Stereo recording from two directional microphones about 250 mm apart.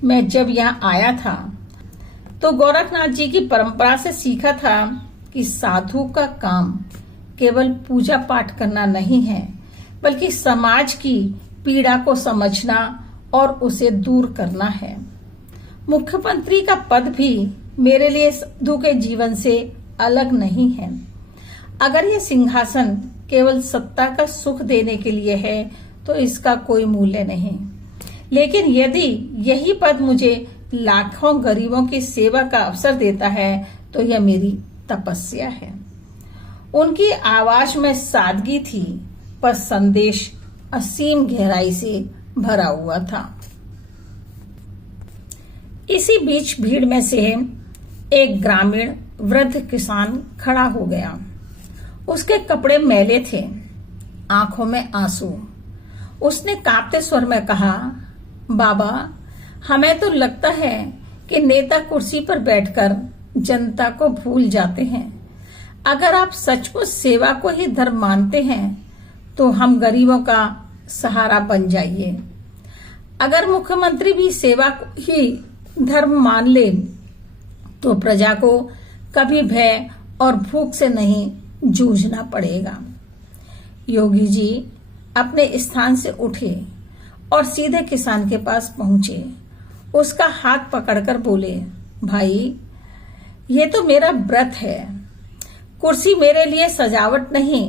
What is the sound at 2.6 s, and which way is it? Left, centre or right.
A woman's voice, centre.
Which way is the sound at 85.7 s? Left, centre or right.
Centre.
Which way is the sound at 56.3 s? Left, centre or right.
Centre.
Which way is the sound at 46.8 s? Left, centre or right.
Centre.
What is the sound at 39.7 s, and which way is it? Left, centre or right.
A woman's voice, left.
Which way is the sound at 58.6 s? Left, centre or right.
Centre.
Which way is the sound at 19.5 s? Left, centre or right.
Left.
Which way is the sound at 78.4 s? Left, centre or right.
Centre.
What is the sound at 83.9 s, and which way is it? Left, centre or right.
A woman's voice, centre.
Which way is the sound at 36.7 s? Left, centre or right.
Centre.